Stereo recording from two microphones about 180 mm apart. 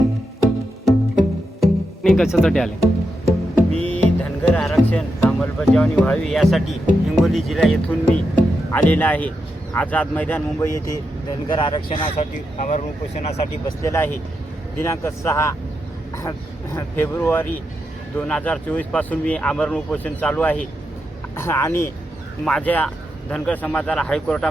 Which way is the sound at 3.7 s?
30° right (ahead or behind).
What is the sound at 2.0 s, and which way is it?
Speech, centre (ahead or behind).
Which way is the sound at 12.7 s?
40° left (ahead or behind).